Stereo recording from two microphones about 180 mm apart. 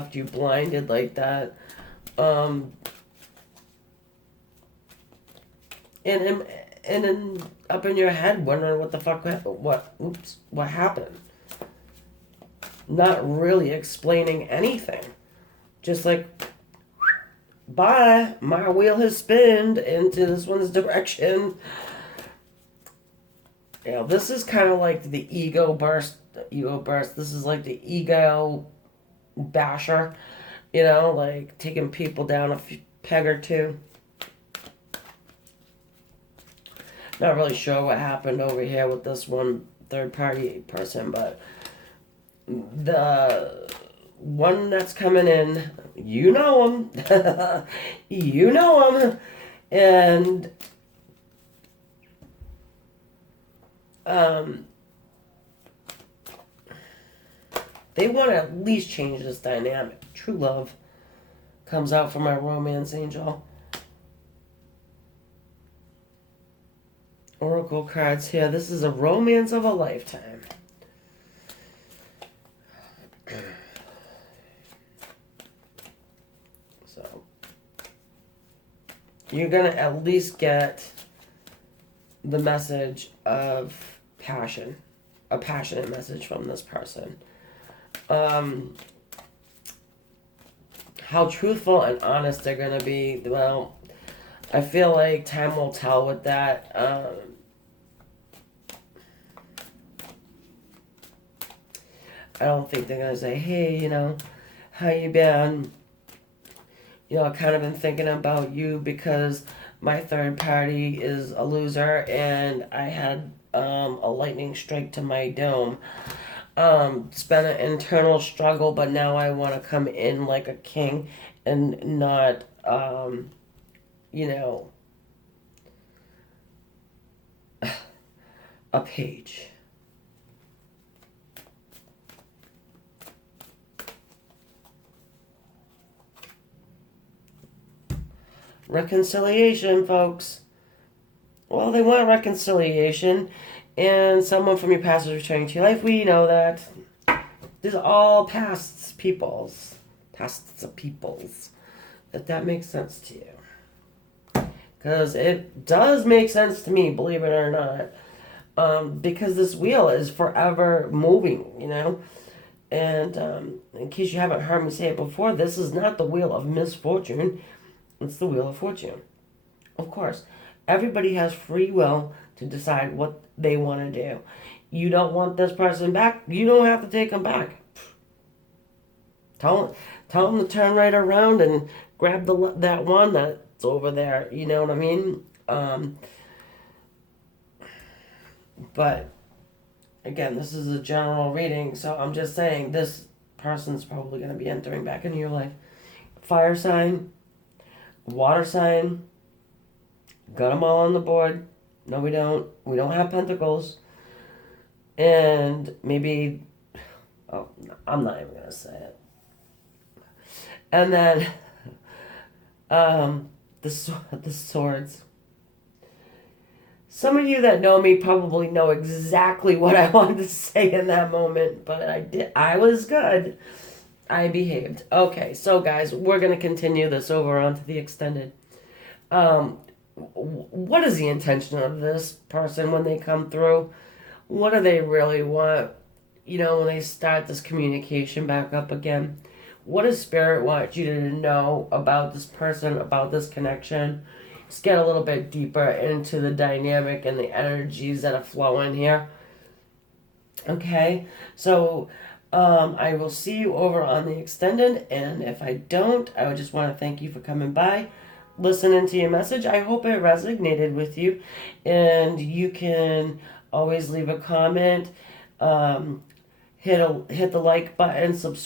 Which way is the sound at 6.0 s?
55° left (ahead or behind).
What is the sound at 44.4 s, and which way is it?
Speech, 55° left (ahead or behind).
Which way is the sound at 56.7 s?
55° left (ahead or behind).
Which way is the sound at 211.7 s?
50° left (ahead or behind).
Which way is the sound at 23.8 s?
55° left (ahead or behind).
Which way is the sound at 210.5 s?
50° left (ahead or behind).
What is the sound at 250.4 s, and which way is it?
Speech, 50° left (ahead or behind).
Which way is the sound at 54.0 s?
55° left (ahead or behind).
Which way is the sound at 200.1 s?
45° left (ahead or behind).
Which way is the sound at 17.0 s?
55° left (ahead or behind).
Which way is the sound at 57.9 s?
55° left (ahead or behind).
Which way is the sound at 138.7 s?
55° left (ahead or behind).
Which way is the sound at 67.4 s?
55° left (ahead or behind).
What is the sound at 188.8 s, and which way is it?
Speech, 55° left (ahead or behind).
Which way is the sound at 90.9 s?
55° left (ahead or behind).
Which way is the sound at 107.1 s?
55° left (ahead or behind).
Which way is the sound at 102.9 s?
55° left (ahead or behind).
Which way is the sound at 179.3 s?
50° left (ahead or behind).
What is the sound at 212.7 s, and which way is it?
Speech, 50° left (ahead or behind).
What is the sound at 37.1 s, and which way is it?
Speech, 55° left (ahead or behind).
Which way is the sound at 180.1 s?
50° left (ahead or behind).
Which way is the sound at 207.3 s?
45° left (ahead or behind).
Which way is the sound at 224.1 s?
55° left (ahead or behind).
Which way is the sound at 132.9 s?
30° left (ahead or behind).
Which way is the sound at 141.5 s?
45° left (ahead or behind).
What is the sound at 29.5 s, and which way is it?
Speech, 55° left (ahead or behind).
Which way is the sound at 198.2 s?
45° left (ahead or behind).